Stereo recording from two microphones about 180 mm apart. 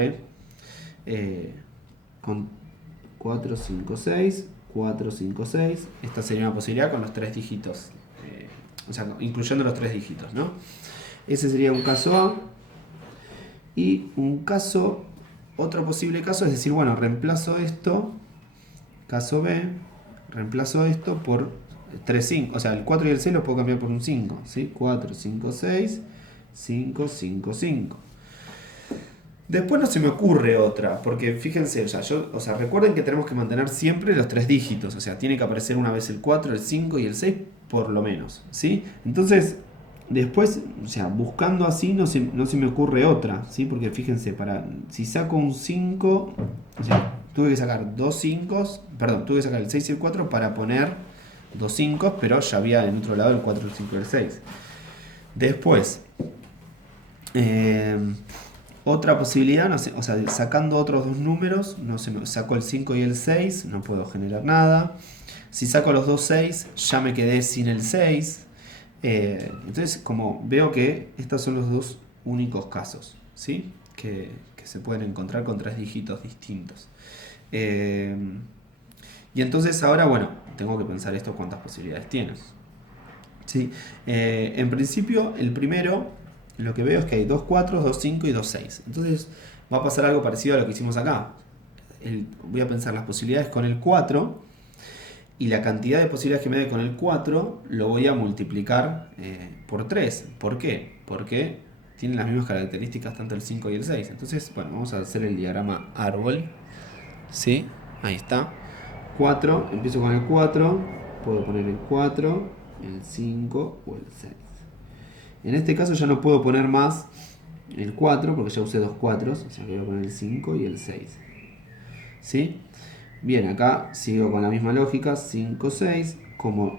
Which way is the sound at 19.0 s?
55° right (ahead or behind).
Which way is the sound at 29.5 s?
55° right (ahead or behind).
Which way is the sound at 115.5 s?
50° right (ahead or behind).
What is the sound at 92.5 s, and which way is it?
Speech, 55° right (ahead or behind).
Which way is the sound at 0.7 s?
55° right (ahead or behind).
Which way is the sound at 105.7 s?
50° right (ahead or behind).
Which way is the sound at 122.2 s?
50° right (ahead or behind).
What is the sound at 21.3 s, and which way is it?
Speech, 55° right (ahead or behind).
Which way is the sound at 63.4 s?
55° right (ahead or behind).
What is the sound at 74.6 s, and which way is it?
Speech, 60° right (ahead or behind).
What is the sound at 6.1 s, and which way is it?
Speech, 55° right (ahead or behind).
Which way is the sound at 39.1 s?
50° right (ahead or behind).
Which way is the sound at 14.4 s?
50° right (ahead or behind).